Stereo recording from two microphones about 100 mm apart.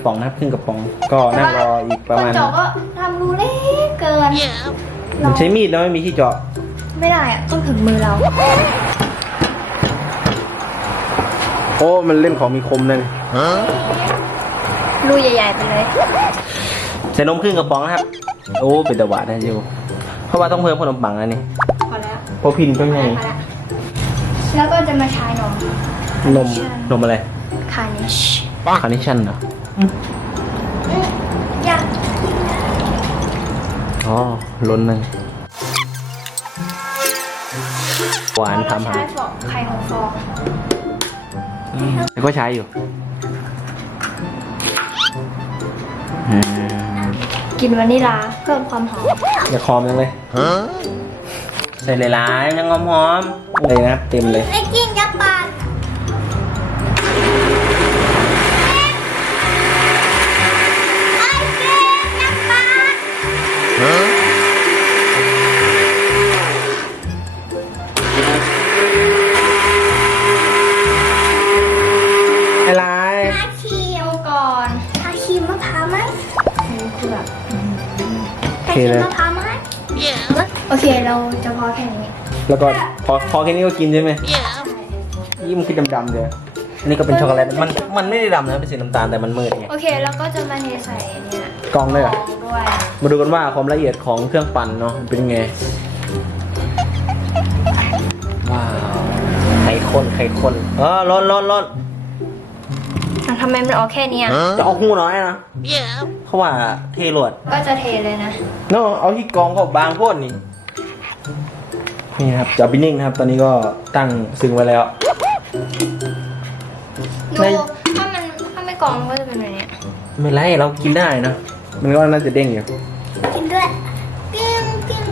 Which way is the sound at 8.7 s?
20° left (ahead or behind).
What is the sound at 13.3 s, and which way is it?
A woman's voice, centre (ahead or behind).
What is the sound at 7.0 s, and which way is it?
Speech, 20° right (ahead or behind).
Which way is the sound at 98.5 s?
20° left (ahead or behind).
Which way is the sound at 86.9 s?
5° right (ahead or behind).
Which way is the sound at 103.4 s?
20° right (ahead or behind).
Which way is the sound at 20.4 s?
10° left (ahead or behind).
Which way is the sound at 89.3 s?
5° right (ahead or behind).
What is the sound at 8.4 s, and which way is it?
Speech, 20° left (ahead or behind).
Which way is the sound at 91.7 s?
15° right (ahead or behind).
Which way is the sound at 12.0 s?
20° left (ahead or behind).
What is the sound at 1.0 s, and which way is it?
A woman's voice, centre (ahead or behind).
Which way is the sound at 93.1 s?
15° left (ahead or behind).